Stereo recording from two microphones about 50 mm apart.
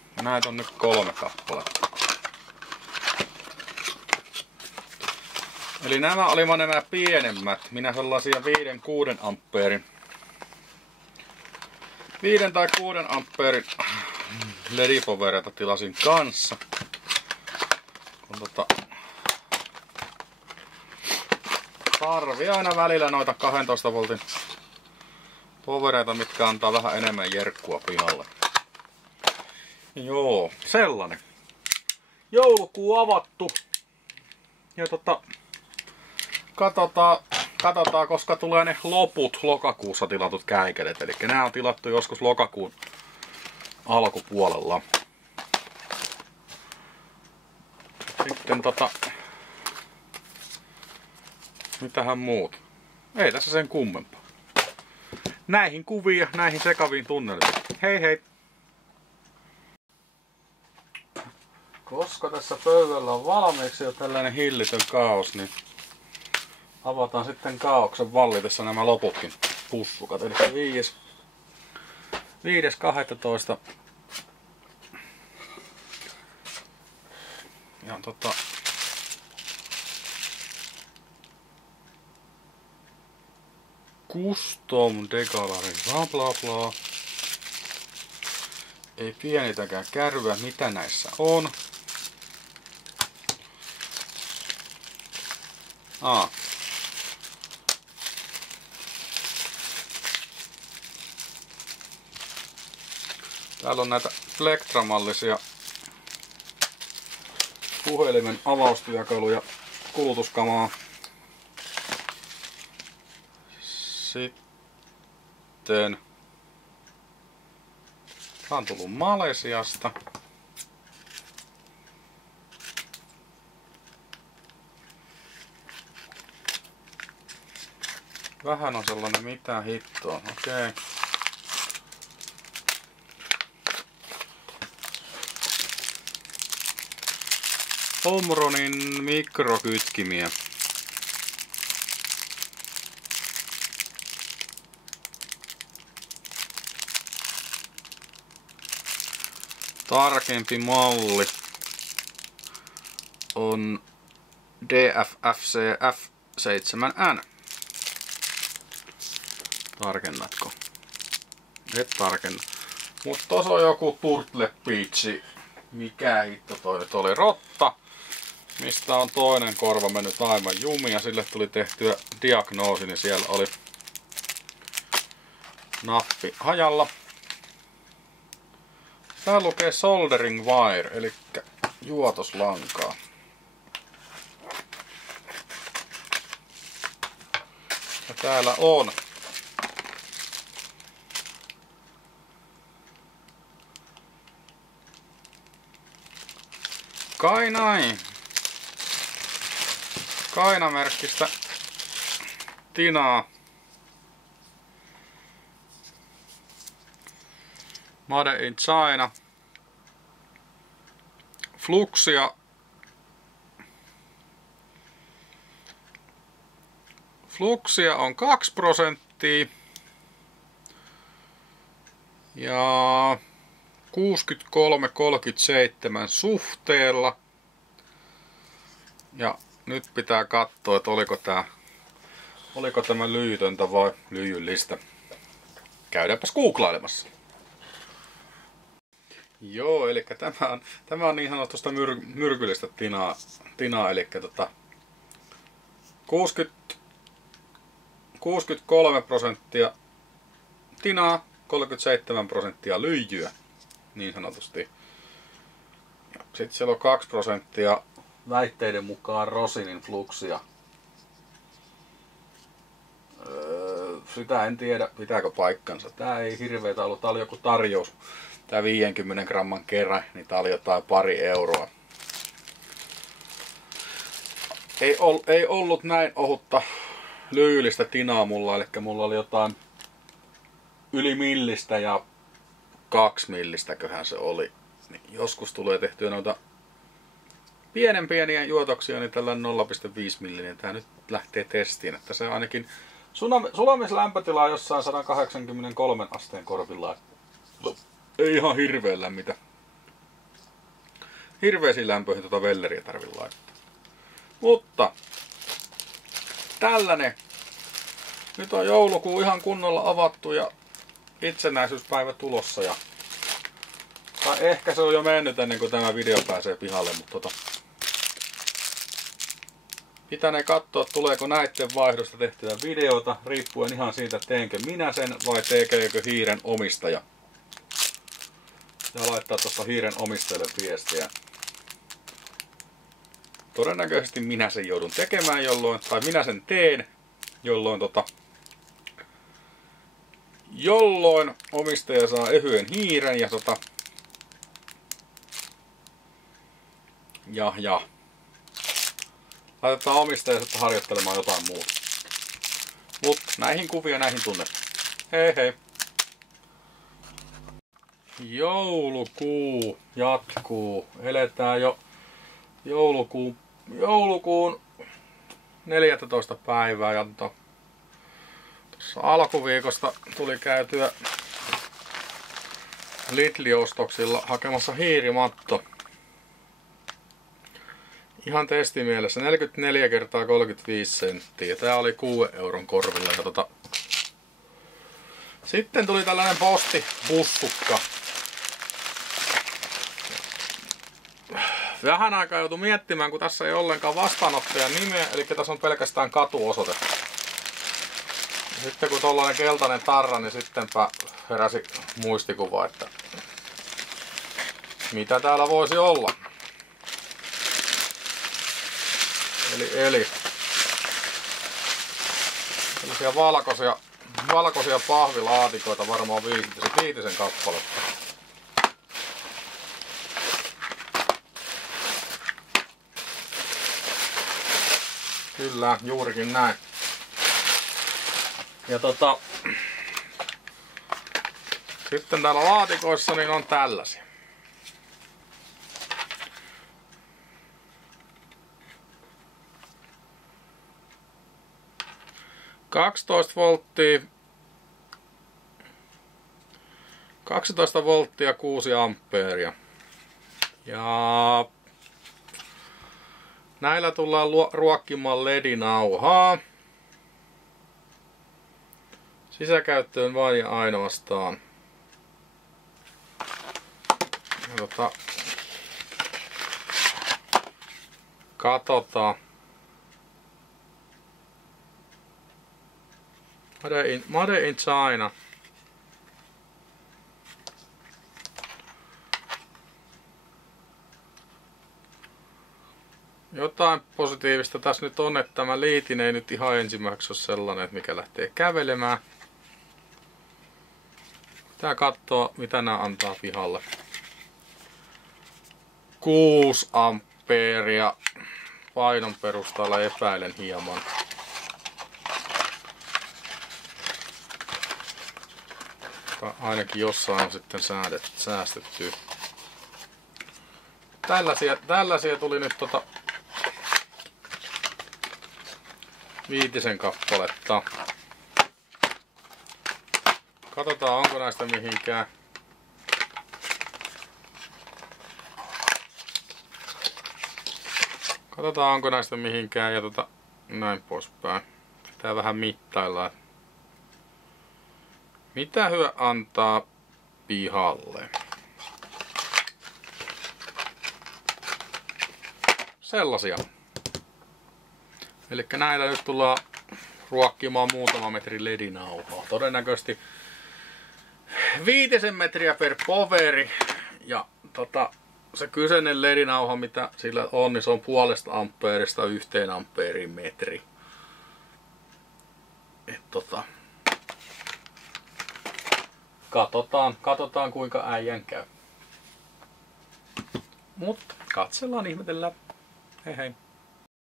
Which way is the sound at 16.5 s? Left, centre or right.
Centre.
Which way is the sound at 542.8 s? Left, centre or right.
Right.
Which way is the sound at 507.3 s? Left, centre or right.
Right.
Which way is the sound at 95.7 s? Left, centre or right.
Right.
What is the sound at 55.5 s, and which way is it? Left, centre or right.
Speech, right.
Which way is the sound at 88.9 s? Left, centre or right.
Right.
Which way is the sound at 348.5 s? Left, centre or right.
Centre.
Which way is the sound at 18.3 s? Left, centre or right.
Centre.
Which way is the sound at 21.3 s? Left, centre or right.
Centre.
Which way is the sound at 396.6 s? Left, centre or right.
Centre.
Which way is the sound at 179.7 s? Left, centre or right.
Right.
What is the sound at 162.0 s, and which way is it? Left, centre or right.
Speech, centre.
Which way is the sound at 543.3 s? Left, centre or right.
Centre.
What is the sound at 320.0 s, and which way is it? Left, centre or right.
Speech, right.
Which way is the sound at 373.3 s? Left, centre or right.
Right.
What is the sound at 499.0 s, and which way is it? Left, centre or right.
Speech, right.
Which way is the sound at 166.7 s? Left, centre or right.
Right.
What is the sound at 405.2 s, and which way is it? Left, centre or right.
Speech, right.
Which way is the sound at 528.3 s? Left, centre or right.
Right.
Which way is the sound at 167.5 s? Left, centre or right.
Right.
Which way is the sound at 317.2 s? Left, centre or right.
Centre.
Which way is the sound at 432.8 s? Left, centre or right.
Right.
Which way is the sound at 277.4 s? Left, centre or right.
Right.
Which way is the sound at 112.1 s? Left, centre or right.
Centre.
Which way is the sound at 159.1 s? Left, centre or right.
Centre.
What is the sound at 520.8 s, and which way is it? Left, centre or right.
Speech, right.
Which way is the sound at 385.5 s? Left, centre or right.
Right.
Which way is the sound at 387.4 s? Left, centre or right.
Centre.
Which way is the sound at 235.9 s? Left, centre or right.
Right.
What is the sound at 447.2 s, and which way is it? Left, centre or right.
Speech, right.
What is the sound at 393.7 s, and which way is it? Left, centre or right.
Speech, right.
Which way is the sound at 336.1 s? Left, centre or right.
Right.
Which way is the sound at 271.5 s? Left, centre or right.
Centre.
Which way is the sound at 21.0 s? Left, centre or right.
Right.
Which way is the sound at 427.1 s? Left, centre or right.
Right.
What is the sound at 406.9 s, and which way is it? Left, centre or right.
Crumpling, centre.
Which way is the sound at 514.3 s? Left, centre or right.
Centre.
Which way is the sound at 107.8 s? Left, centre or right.
Right.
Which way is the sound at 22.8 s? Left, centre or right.
Right.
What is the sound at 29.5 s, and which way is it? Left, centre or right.
Speech, right.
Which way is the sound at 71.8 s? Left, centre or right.
Right.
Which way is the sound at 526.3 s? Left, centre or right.
Right.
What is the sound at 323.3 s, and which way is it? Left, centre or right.
Speech, centre.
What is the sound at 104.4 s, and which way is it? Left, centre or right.
Speech, right.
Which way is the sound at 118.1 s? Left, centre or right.
Centre.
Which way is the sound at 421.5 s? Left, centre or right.
Right.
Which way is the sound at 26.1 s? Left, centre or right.
Centre.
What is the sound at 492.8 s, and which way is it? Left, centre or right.
Speech, right.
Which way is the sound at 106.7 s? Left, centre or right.
Right.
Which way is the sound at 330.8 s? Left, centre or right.
Centre.